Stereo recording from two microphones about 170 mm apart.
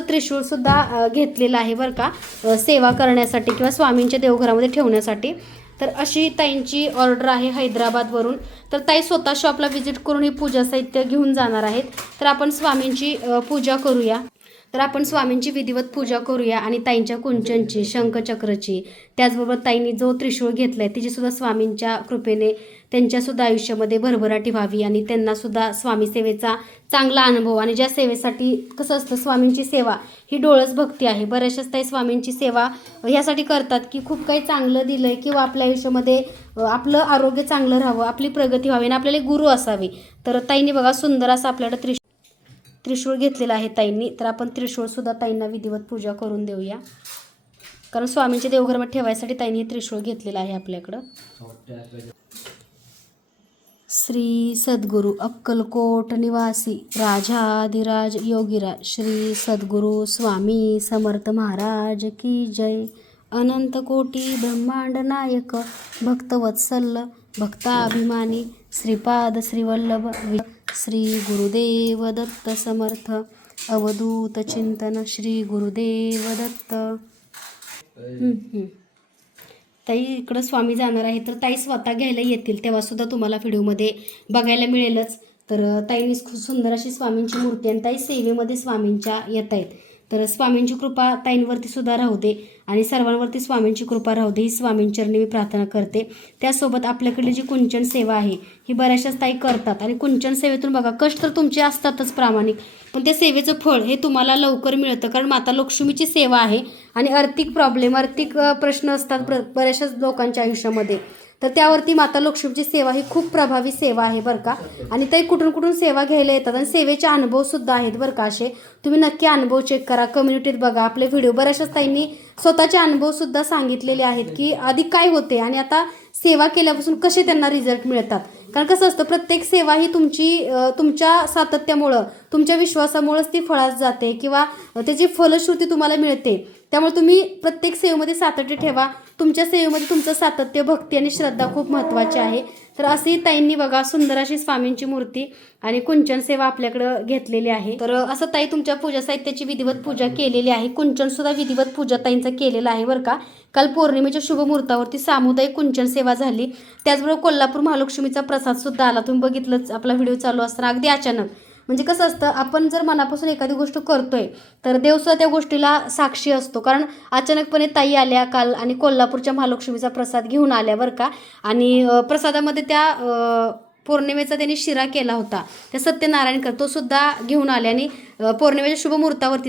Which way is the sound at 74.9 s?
5° left (ahead or behind).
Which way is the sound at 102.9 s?
40° left (ahead or behind).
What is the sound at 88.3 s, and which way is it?
A woman's voice, 40° left (ahead or behind).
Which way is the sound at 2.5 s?
20° right (ahead or behind).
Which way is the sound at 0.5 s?
15° left (ahead or behind).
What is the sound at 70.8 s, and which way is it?
Speech, 20° left (ahead or behind).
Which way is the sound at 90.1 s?
50° left (ahead or behind).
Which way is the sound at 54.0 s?
35° left (ahead or behind).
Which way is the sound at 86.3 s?
20° left (ahead or behind).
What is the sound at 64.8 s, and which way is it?
Speech, 15° left (ahead or behind).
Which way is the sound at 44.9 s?
15° left (ahead or behind).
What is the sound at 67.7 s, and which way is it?
Speech, 25° left (ahead or behind).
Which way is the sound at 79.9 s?
40° left (ahead or behind).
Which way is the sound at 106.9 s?
10° left (ahead or behind).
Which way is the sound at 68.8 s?
Centre (ahead or behind).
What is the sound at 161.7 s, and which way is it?
A woman's voice, 15° left (ahead or behind).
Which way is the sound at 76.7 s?
15° left (ahead or behind).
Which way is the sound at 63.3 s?
35° left (ahead or behind).